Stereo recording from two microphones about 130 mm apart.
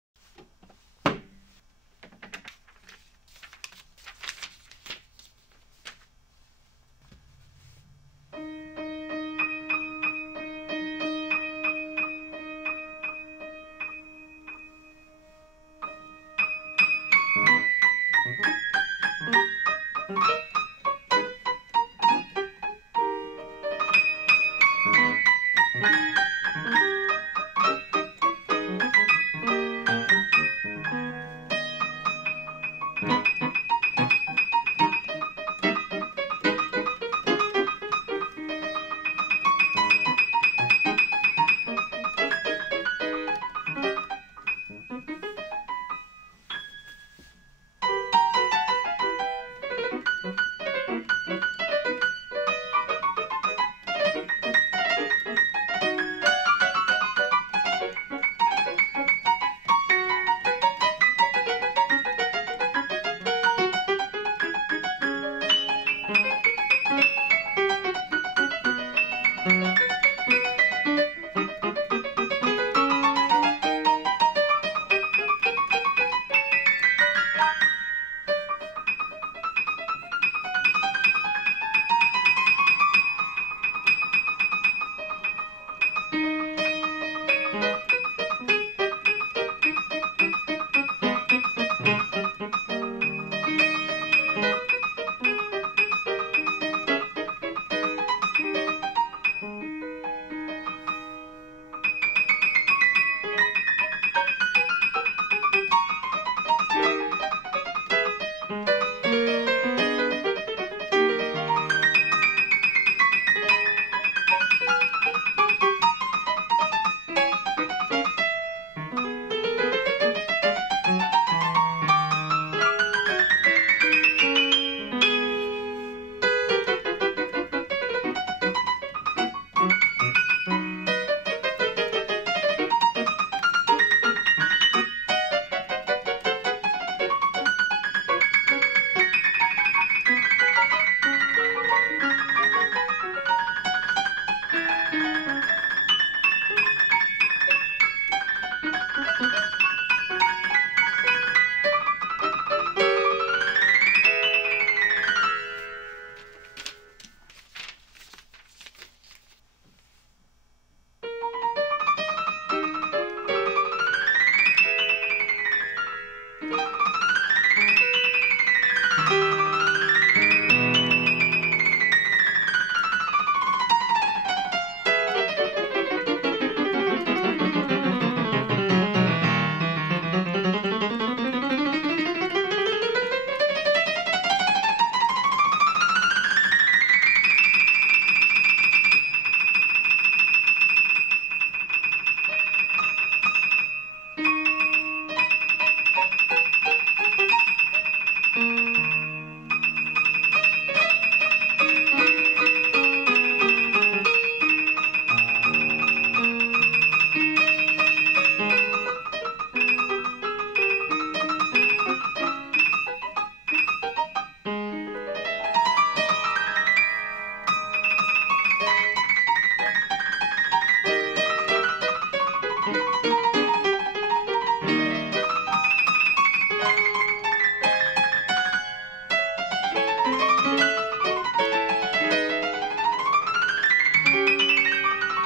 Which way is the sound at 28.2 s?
25° right (ahead or behind).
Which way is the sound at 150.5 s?
15° right (ahead or behind).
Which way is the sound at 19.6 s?
20° right (ahead or behind).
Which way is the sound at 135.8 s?
15° right (ahead or behind).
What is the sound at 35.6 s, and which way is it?
Keyboard, 15° right (ahead or behind).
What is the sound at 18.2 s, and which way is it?
Music, 15° right (ahead or behind).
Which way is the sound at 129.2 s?
20° right (ahead or behind).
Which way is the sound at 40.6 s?
10° right (ahead or behind).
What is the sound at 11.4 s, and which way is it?
Music, 5° right (ahead or behind).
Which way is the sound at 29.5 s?
10° right (ahead or behind).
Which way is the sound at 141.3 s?
20° right (ahead or behind).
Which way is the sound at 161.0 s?
15° right (ahead or behind).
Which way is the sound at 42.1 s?
20° right (ahead or behind).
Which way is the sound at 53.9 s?
20° right (ahead or behind).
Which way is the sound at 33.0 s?
10° right (ahead or behind).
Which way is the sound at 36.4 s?
15° right (ahead or behind).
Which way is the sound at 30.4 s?
20° right (ahead or behind).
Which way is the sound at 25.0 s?
20° right (ahead or behind).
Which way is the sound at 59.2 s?
15° right (ahead or behind).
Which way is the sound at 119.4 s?
15° right (ahead or behind).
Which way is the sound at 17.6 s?
25° right (ahead or behind).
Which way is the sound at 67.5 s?
15° right (ahead or behind).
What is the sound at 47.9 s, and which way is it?
Music, 10° right (ahead or behind).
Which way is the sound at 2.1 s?
5° right (ahead or behind).